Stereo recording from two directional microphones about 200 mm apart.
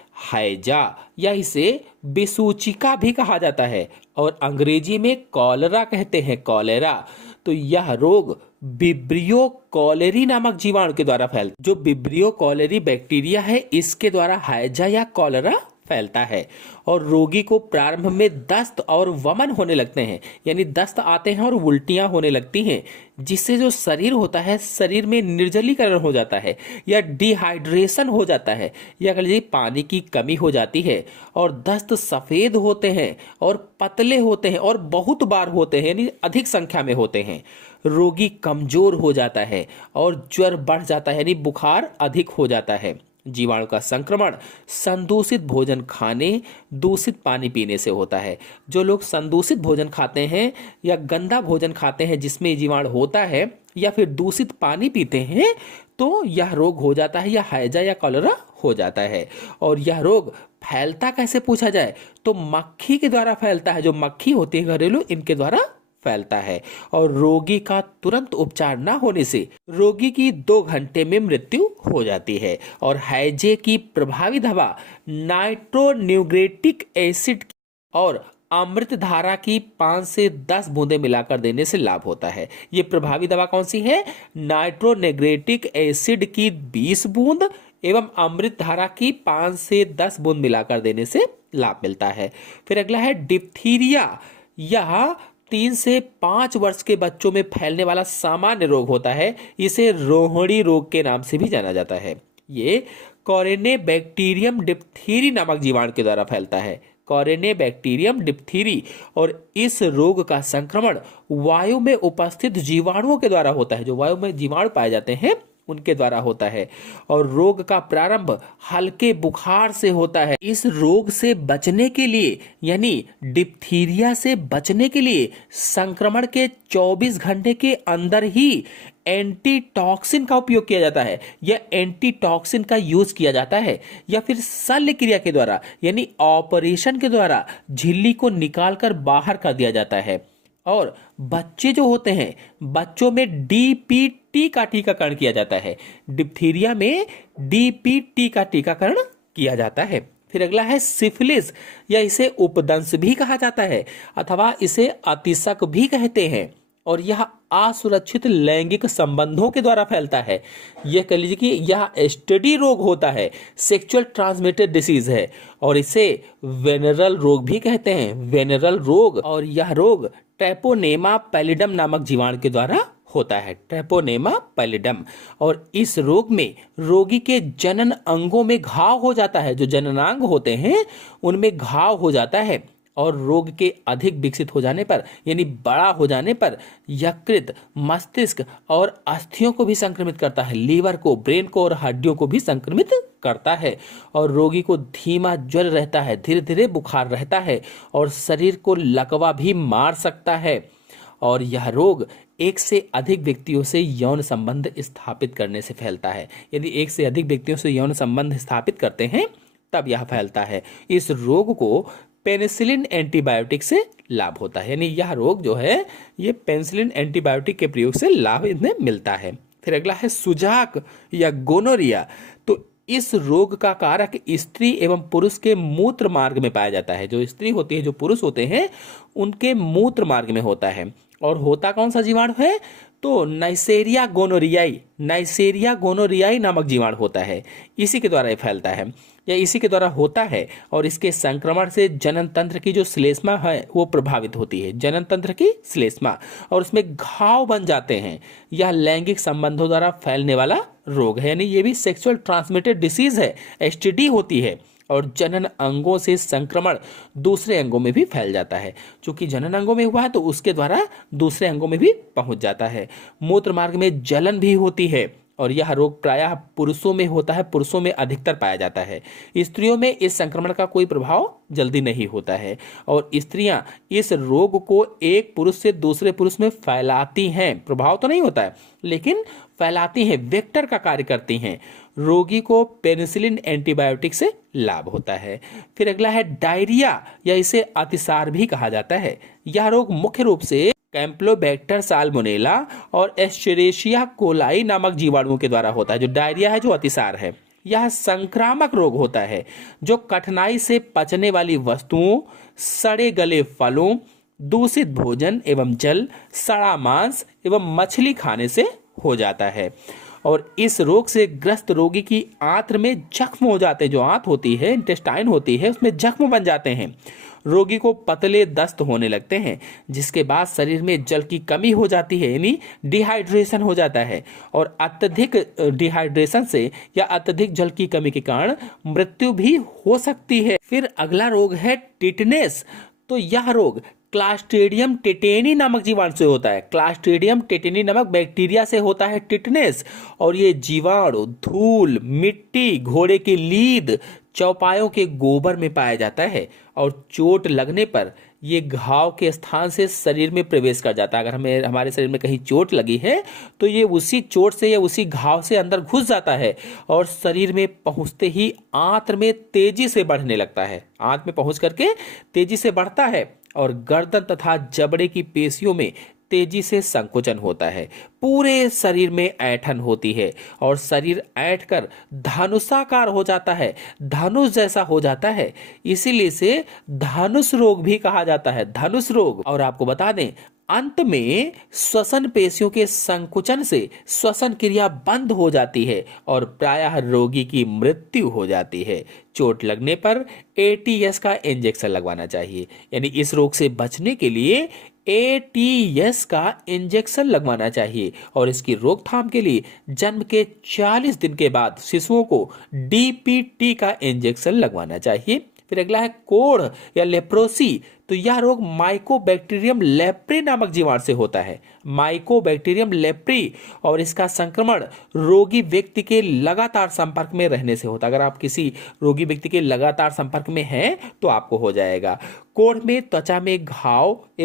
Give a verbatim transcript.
हैजा या इसे बेसोचिका भी कहा जाता है और अंग्रेजी में कॉलरा कहते हैं, कॉलेरा। तो यह रोग विब्रियो कॉलेरी नामक जीवाणु के द्वारा फैलता है। जो विब्रियो कॉलेरी बैक्टीरिया है इसके द्वारा हैजा या कॉलरा फैलता है और रोगी को प्रारंभ में दस्त और वमन होने लगते हैं, यानी दस्त आते हैं और उल्टियां होने लगती हैं, जिससे जो शरीर होता है शरीर में निर्जलीकरण हो जाता है या डिहाइड्रेशन हो जाता है या कह लीजिए पानी की कमी हो जाती है और दस्त सफेद होते हैं और पतले होते हैं और बहुत बार होते हैं, यानी अधिक संख्या में होते हैं। रोगी कमजोर हो जाता है और ज्वर बढ़ जाता है, यानी बुखार अधिक हो जाता है। जीवाणु का संक्रमण संदूषित भोजन खाने, दूषित पानी पीने से होता है। जो लोग संदूषित भोजन खाते हैं या गंदा भोजन खाते हैं जिसमें जीवाणु होता है या फिर दूषित पानी पीते हैं तो यह रोग हो जाता है या हैजा या कॉलरा हो जाता है। और यह रोग फैलता कैसे पूछा जाए तो मक्खी के द्वारा फैलता है। जो मक्खी होती है घरेलू, इनके द्वारा फैलता है और रोगी का तुरंत उपचार न होने से रोगी की दो घंटे में मृत्यु हो जाती है। और हैजे की प्रभावी दवा नाइट्रोन्यूक्लिक एसिड और अमृत धारा की पाँच से दस बूंदें मिलाकर देने से लाभ होता है। ये प्रभावी दवा कौन सी है? नाइट्रोन्यूक्लिक एसिड की बीस बूंद एवं अमृत धारा की पाँच से दस बूंद मिलाकर देने से लाभ मिलता है। फिर अगला है डिप्थीरिया। यह तीन से पाँच वर्ष के बच्चों में फैलने वाला सामान्य रोग होता है। इसे रोहिणी रोग के नाम से भी जाना जाता है। ये कॉरेनेबैक्टीरियम डिप्थीरी नामक जीवाणु के द्वारा फैलता है, कॉरेनेबैक्टीरियम डिप्थीरी। और इस रोग का संक्रमण वायु में उपस्थित जीवाणुओं के द्वारा होता है। जो वायु में जीवाणु पाए जाते हैं उनके द्वारा होता है और रोग का प्रारंभ हल्के बुखार से होता है। इस रोग से बचने के लिए यानी डिप्थीरिया से बचने के लिए संक्रमण के चौबीस घंटे के अंदर ही एंटीटॉक्सिन का उपयोग किया जाता है या एंटीटॉक्सिन का यूज किया जाता है या फिर शल्य क्रिया के द्वारा यानी ऑपरेशन के द्वारा झिल्ली को निकालकर बाहर कर दिया जाता है। और बच्चे जो होते हैं बच्चों में डीपीटी का टीकाकरण किया जाता है। डिप्थीरिया में डीपीटी का टीकाकरण किया जाता है। फिर अगला है सिफिलिस या इसे उपदंश भी कहा जाता है अथवा इसे अतिशक भी कहते हैं और यह असुरक्षित लैंगिक संबंधों के द्वारा फैलता है। यह कह लीजिए कि यह एसटीडी रोग होता है, सेक्सुअल ट्रांसमिटेड डिसीज है और इसे वेनेरल रोग भी कहते हैं, वेनेरल रोग। और यह रोग ट्रेपोनेमा पैलिडम नामक जीवाणु के द्वारा होता है, ट्रेपोनेमा पैलिडम। और इस रोग में रोगी के जनन अंगों में घाव हो जाता है। जो जननांग होते हैं उनमें घाव हो जाता है और रोग के अधिक विकसित हो जाने पर यानी बड़ा हो जाने पर यकृत, मस्तिष्क और अस्थियों को भी संक्रमित करता है, लीवर को, ब्रेन को और हड्डियों को भी संक्रमित करता है। और रोगी को धीमा ज्वर रहता है, धीरे धीरे बुखार रहता है और शरीर को लकवा भी मार सकता है। और यह रोग एक से अधिक व्यक्तियों से यौन संबंध स्थापित करने से फैलता है। यदि एक से अधिक व्यक्तियों से यौन संबंध स्थापित करते हैं तब यह फैलता है। इस रोग को पेनिसिलिन एंटीबायोटिक से लाभ होता है, यानी यह रोग जो है ये पेनिसिलिन एंटीबायोटिक के प्रयोग से लाभ इसमें मिलता है। फिर अगला है सुजाक या गोनोरिया। तो इस रोग का कारक स्त्री एवं पुरुष के मूत्र मार्ग में पाया जाता है। जो स्त्री होती है, जो पुरुष होते हैं, उनके मूत्र मार्ग में होता है और होता कौन सा जीवाणु है? तो नाइसेरिया गोनोरियाई, नाइसेरिया गोनोरियाई नामक जीवाणु होता है, इसी के द्वारा ये फैलता है या इसी के द्वारा होता है। और इसके संक्रमण से जनन तंत्र की जो श्लेष्मा है वो प्रभावित होती है, जनन तंत्र की श्लेष्मा, और उसमें घाव बन जाते हैं। यह लैंगिक संबंधों द्वारा फैलने वाला रोग है, यानी ये भी सेक्सुअल ट्रांसमिटेड डिसीज है, एस टी डी होती है। और जनन अंगों से संक्रमण दूसरे अंगों में भी फैल जाता है, क्योंकि जनन अंगों में हुआ है तो उसके द्वारा दूसरे अंगों में भी पहुंच जाता है। मूत्र मार्ग में जलन भी होती है और यह रोग प्रायः पुरुषों में होता है, पुरुषों में अधिकतर पाया जाता है। स्त्रियों में इस संक्रमण का कोई प्रभाव जल्दी नहीं होता है और स्त्रियां इस रोग को एक पुरुष से दूसरे पुरुष में फैलाती हैं। प्रभाव तो नहीं होता है लेकिन फैलाती हैं, वेक्टर का कार्य करती हैं। रोगी को पेनिसिलिन एंटीबायोटिक से लाभ होता है। फिर अगला है डायरिया या इसे अतिसार भी कहा जाता है। यह रोग मुख्य रूप से कैम्पलोबैक्टर साल्मोनेला और एस्चेरेशिया कोलाई नामक जीवाणुओं के द्वारा होता है। जो डायरिया है, जो अतिसार है, यह संक्रामक रोग होता है जो कठिनाई से पचने वाली वस्तुओं, सड़े गले फलों, दूषित भोजन एवं जल, सड़ा मांस एवं मछली खाने से हो जाता है। और इस रोग से ग्रस्त रोगी की आंत्र में जख्म हो जाते हैं। जो आंत होती है, इंटेस्टाइन होती है, उसमें जख्म बन जाते हैं। रोगी को पतले दस्त होने लगते हैं, जिसके बाद शरीर में जल की कमी हो जाती है, यानी डिहाइड्रेशन हो जाता है। और अत्यधिक डिहाइड्रेशन से या अत्यधिक जल की कमी के कारण मृत्यु भी हो सकती है। फिर अगला रोग है टिटनेस। तो यह रोग क्लास्ट्रीडियम टेटेनी नामक जीवाणु से होता है। क्लास्ट्रीडियम टेटेनी नामक बैक्टीरिया से होता है टिटनेस। और ये जीवाणु धूल, मिट्टी, घोड़े की लीद, चौपायों के गोबर में पाया जाता है और चोट लगने पर ये घाव के स्थान से शरीर में प्रवेश कर जाता है। अगर हमें हमारे शरीर में कहीं चोट लगी है तो ये उसी चोट से या उसी घाव से अंदर घुस जाता है और शरीर में पहुंचते ही आंत्र में तेजी से बढ़ने लगता है। आंत में पहुंच करके तेजी से बढ़ता है और गर्दन तथा जबड़े की पेशियों में तेजी से संकुचन होता है। पूरे शरीर में ऐंठन होती है और शरीर ऐंठ कर धनुषाकार हो जाता है, धनुष जैसा हो जाता है। इसीलिए इसे धनुष रोग भी कहा जाता है, धनुष रोग। और आपको बता दें, अंत में श्वसन पेशियों के संकुचन से श्वसन क्रिया बंद हो जाती है और प्रायः रोगी की मृत्यु हो जाती है। चोट लगने पर ए टी एस का इंजेक्शन लगवाना चाहिए, यानी इस रोग से बचने के लिए ए टी एस का इंजेक्शन लगवाना चाहिए। और इसकी रोकथाम के लिए जन्म के चालीस दिन के बाद शिशुओं को डी पी टी का इंजेक्शन लगवाना चाहिए। फिर अगला है कोढ़ या लेप्रोसी। तो यह रोग माइकोबैक्टीरियम लेप्री नामक जीवाणु से होता है, माइकोबैक्टीरियम लेप्री। और इसका संक्रमण रोगी व्यक्ति के लगातार संपर्क में रहने से होता है। अगर आप किसी रोगी व्यक्ति के लगातार संपर्क में हैं तो आपको हो जाएगा। कोढ़ में त्वचा में घाव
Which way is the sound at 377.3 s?
35° left (ahead or behind).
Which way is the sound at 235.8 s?
35° left (ahead or behind).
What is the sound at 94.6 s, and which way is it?
Speech, 35° left (ahead or behind).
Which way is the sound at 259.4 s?
30° left (ahead or behind).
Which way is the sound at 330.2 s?
40° left (ahead or behind).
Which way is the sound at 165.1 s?
35° left (ahead or behind).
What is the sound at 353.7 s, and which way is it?
Speech, 35° left (ahead or behind).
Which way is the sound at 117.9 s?
40° left (ahead or behind).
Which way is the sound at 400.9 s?
35° left (ahead or behind).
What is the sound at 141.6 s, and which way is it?
Speech, 35° left (ahead or behind).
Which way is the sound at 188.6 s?
30° left (ahead or behind).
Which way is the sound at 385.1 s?
40° left (ahead or behind).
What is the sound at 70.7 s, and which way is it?
Speech, 40° left (ahead or behind).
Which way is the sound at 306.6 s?
35° left (ahead or behind).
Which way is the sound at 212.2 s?
30° left (ahead or behind).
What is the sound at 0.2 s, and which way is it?
Speech, 35° left (ahead or behind).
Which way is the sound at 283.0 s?
35° left (ahead or behind).